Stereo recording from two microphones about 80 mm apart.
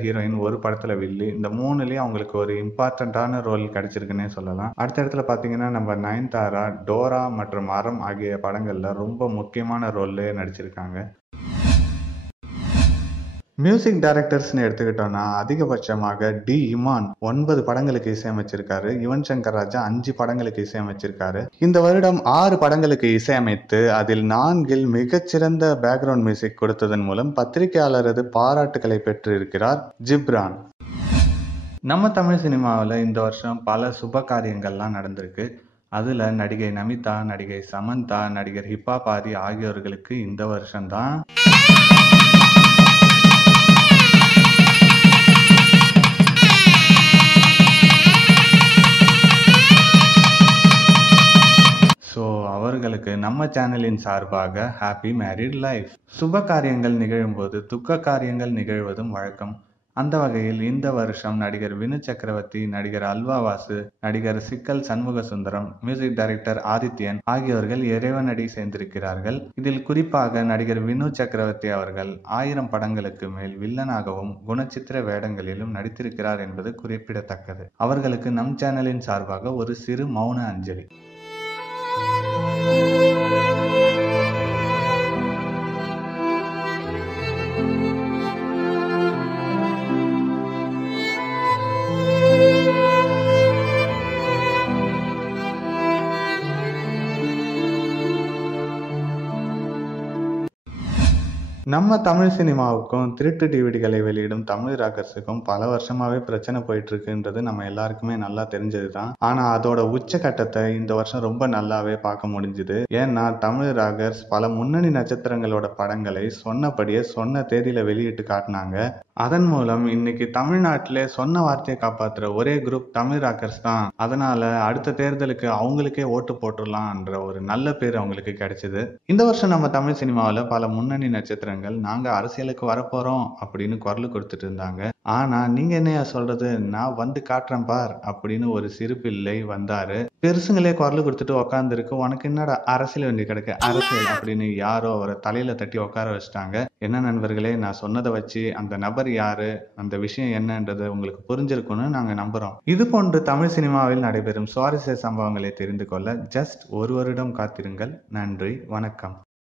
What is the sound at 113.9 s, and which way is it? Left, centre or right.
A man's voice, centre.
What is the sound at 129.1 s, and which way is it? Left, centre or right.
Speech, centre.